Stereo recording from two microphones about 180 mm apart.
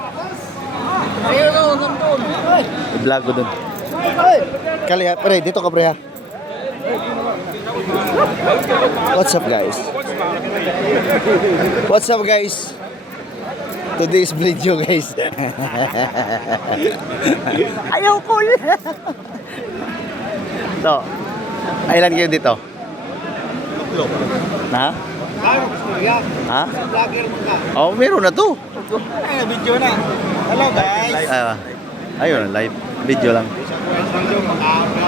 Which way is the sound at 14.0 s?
30° left (ahead or behind).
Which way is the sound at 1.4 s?
15° left (ahead or behind).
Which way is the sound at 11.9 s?
30° left (ahead or behind).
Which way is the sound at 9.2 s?
30° left (ahead or behind).